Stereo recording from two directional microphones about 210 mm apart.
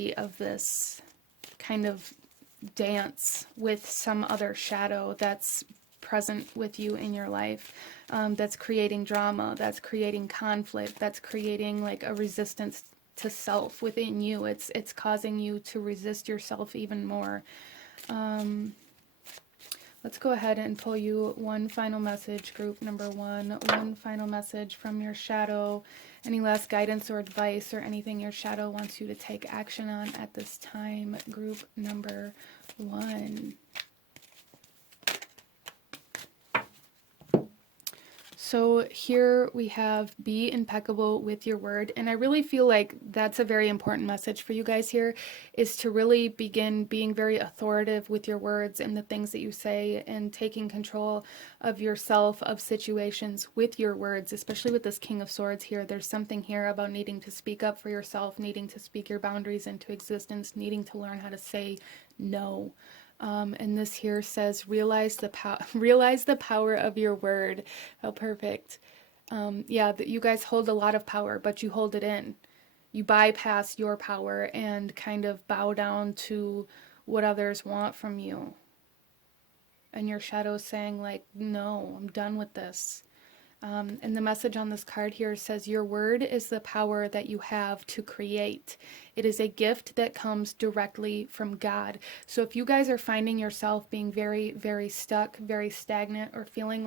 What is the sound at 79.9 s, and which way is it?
Speech, 45° right (ahead or behind).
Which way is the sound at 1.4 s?
45° right (ahead or behind).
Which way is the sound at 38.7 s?
45° right (ahead or behind).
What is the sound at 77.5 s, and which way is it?
Speech, 45° right (ahead or behind).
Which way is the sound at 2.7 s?
45° right (ahead or behind).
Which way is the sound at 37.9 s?
45° right (ahead or behind).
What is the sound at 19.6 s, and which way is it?
Speech, 45° right (ahead or behind).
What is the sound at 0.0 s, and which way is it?
Speech, 45° right (ahead or behind).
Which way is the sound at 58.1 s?
40° right (ahead or behind).